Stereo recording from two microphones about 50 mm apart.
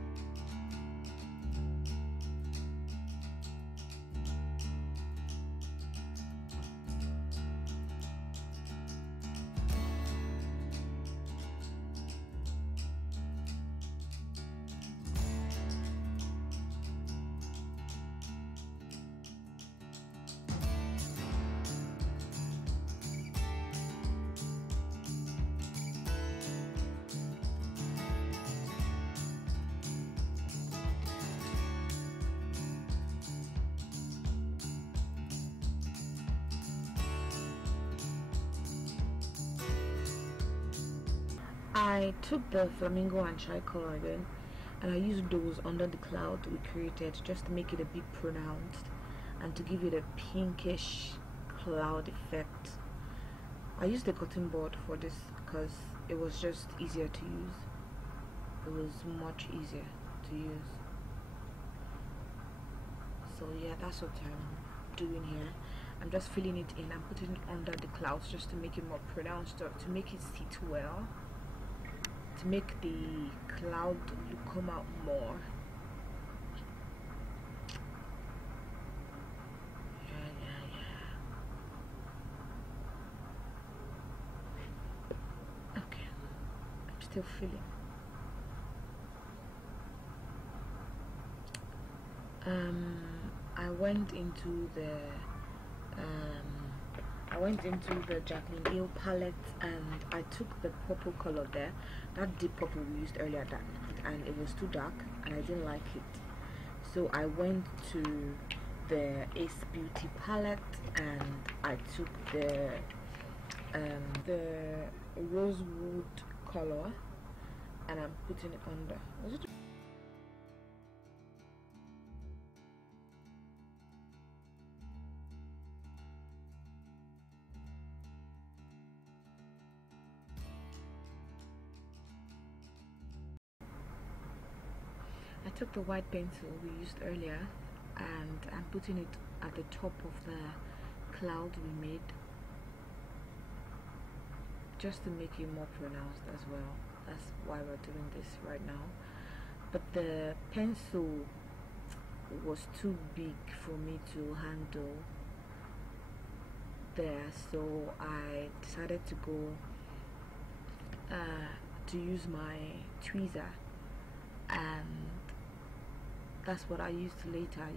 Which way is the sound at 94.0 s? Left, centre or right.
Centre.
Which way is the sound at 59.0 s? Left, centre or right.
Centre.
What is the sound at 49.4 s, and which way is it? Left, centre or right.
Speech, centre.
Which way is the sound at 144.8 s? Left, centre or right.
Centre.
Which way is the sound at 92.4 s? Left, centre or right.
Centre.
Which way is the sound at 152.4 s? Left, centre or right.
Centre.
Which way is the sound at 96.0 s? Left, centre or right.
Centre.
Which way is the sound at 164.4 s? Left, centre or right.
Centre.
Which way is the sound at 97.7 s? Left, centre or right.
Left.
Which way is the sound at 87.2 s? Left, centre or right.
Centre.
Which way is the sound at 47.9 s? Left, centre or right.
Centre.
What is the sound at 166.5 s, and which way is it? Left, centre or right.
Speech, centre.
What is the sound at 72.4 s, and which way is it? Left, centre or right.
Speech, centre.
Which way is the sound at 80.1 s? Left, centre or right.
Centre.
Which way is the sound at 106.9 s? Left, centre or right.
Centre.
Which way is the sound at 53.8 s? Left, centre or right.
Centre.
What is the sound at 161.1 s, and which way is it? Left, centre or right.
Speech, centre.